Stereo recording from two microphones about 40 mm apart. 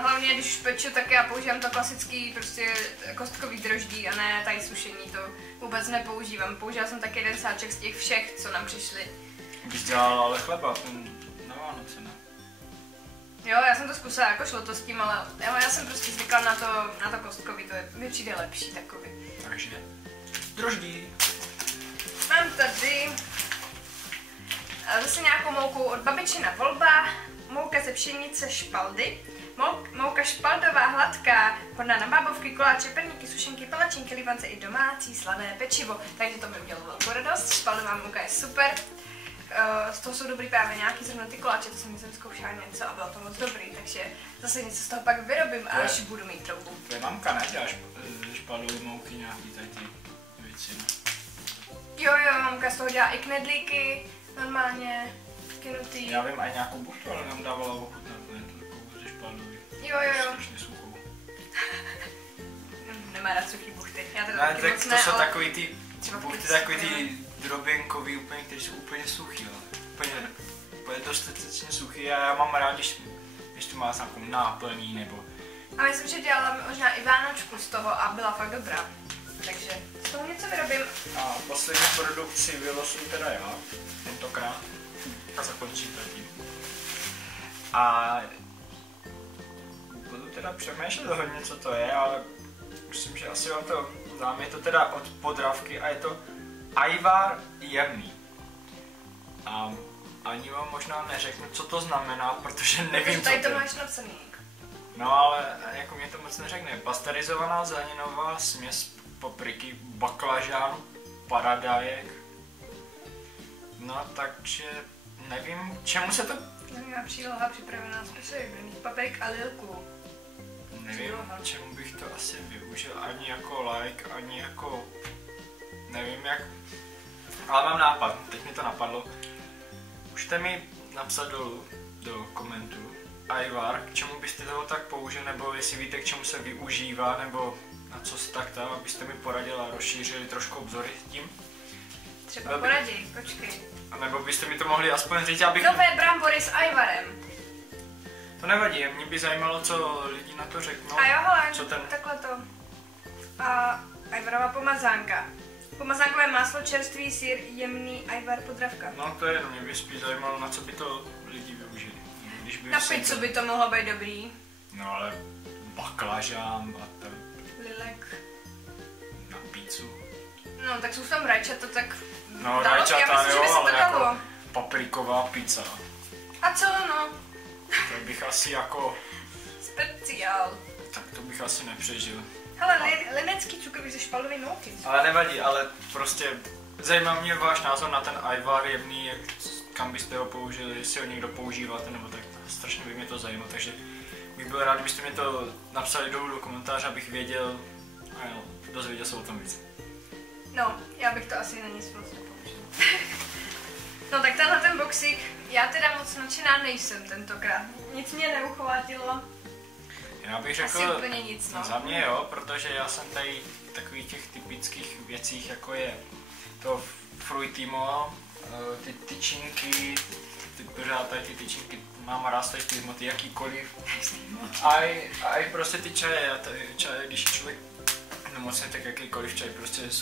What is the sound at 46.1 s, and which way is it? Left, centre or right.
Music, centre.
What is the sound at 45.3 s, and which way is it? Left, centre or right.
A woman's voice, centre.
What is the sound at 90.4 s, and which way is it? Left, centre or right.
Speech, centre.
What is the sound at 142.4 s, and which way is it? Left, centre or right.
Speech, centre.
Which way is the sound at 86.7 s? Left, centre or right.
Centre.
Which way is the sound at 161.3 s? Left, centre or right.
Centre.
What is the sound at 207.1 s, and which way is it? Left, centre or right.
A woman's voice, centre.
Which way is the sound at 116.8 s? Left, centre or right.
Centre.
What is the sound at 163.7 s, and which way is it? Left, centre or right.
Speech, centre.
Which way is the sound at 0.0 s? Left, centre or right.
Centre.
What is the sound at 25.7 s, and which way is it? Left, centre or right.
A woman's voice, centre.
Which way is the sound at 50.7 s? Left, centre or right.
Centre.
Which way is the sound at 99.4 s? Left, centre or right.
Centre.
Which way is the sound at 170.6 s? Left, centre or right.
Centre.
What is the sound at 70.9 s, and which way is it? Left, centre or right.
A woman's voice, centre.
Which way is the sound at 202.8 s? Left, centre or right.
Centre.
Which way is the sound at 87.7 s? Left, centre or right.
Centre.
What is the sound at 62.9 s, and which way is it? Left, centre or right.
Speech, centre.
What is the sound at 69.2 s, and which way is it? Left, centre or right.
Music, centre.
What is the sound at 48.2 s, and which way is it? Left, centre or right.
Speech, centre.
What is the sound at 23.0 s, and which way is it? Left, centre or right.
Music, centre.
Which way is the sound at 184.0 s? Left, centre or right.
Centre.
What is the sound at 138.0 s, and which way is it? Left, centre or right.
Speech, centre.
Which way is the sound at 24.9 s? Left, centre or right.
Centre.